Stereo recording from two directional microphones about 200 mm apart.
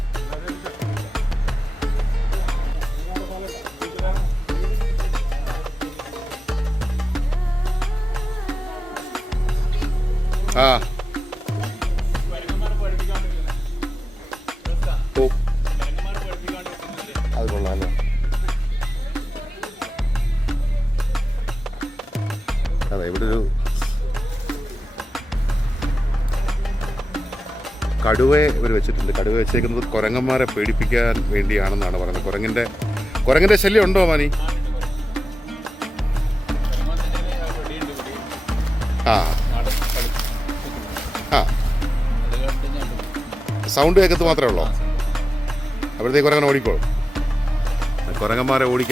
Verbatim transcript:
ആ അത് കൊള്ളാമല്ലോ. അതെ, ഇവിടെ ഒരു കടുവയെ ഇവർ വെച്ചിട്ടുണ്ട്. കടുവ വെച്ചേക്കുന്നത് കുരങ്ങന്മാരെ പേടിപ്പിക്കാൻ വേണ്ടിയാണെന്നാണ് പറയുന്നത്. കുരങ്ങിൻ്റെ കുരങ്ങിൻ്റെ ശല്യം ഉണ്ടോ മാനി? ആ ആ സൗണ്ട് കേൾക്കത്ത് മാത്രമേ ഉള്ളൂ. അപ്പോഴത്തേക്ക് കുരങ്ങനെ ഓടിക്കോളും. കുരങ്ങന്മാരെ ഓടിക്കാൻ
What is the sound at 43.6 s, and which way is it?
Speech, centre (ahead or behind).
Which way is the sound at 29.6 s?
Centre (ahead or behind).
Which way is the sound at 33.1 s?
Centre (ahead or behind).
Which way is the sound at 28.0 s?
15° left (ahead or behind).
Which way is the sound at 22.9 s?
20° left (ahead or behind).